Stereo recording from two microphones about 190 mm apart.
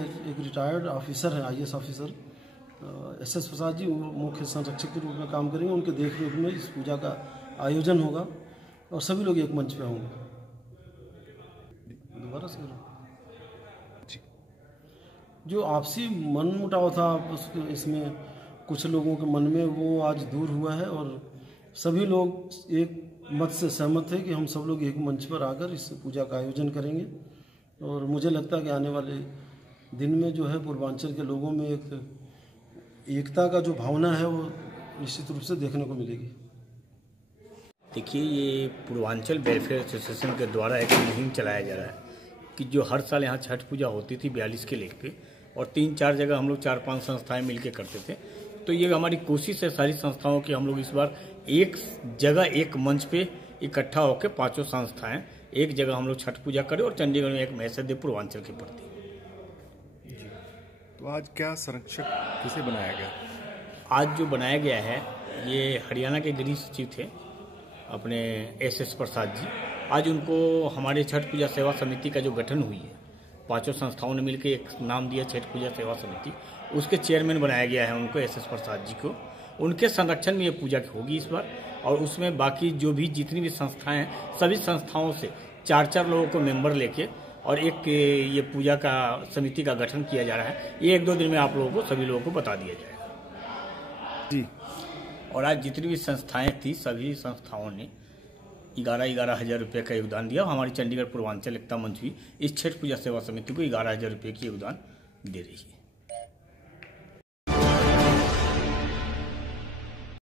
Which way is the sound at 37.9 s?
Centre (ahead or behind).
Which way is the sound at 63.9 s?
5° right (ahead or behind).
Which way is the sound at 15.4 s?
5° right (ahead or behind).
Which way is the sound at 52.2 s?
5° right (ahead or behind).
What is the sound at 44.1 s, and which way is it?
A man's voice, 5° right (ahead or behind).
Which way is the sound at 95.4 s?
Centre (ahead or behind).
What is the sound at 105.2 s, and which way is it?
A man's voice, 50° left (ahead or behind).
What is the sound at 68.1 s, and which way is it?
A man's voice, 5° right (ahead or behind).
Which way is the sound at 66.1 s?
Centre (ahead or behind).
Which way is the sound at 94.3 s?
10° left (ahead or behind).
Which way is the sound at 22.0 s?
5° right (ahead or behind).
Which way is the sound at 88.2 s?
10° right (ahead or behind).